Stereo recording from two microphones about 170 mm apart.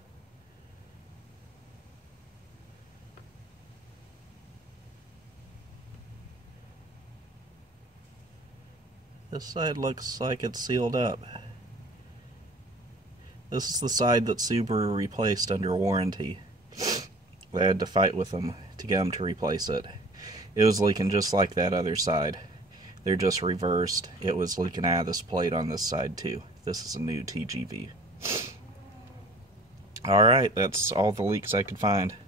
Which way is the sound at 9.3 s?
25° right (ahead or behind).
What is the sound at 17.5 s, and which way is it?
Speech, 25° right (ahead or behind).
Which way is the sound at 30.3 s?
20° right (ahead or behind).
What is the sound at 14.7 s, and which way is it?
Speech, 40° right (ahead or behind).